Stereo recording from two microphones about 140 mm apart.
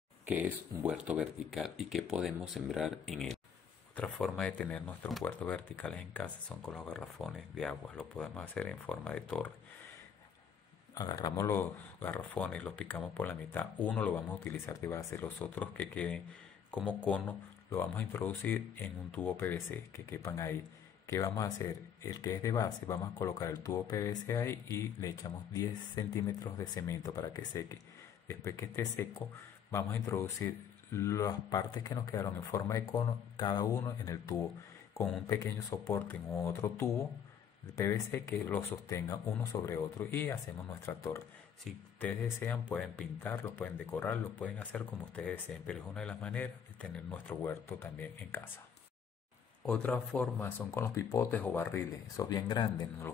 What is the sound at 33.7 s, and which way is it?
Speech, 20° left (ahead or behind).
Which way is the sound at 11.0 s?
25° left (ahead or behind).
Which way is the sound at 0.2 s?
10° right (ahead or behind).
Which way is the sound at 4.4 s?
10° left (ahead or behind).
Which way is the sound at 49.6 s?
10° left (ahead or behind).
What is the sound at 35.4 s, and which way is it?
Speech, 20° left (ahead or behind).